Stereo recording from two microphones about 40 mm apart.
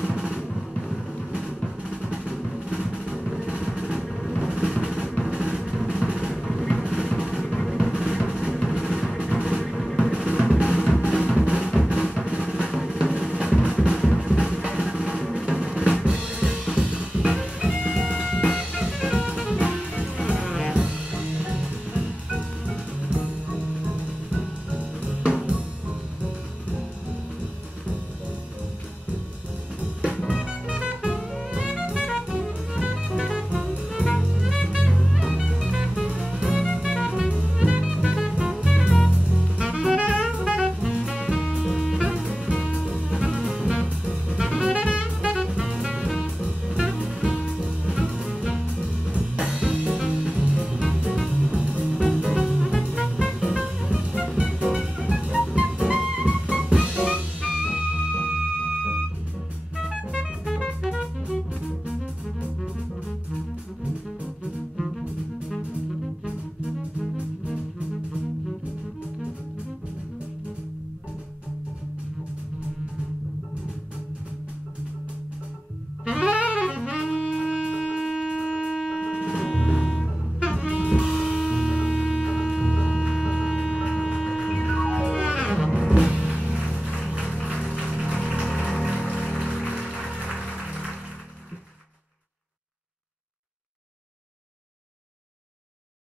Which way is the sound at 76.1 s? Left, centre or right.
Right.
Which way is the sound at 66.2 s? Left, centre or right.
Centre.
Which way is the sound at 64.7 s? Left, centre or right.
Centre.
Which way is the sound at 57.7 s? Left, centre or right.
Right.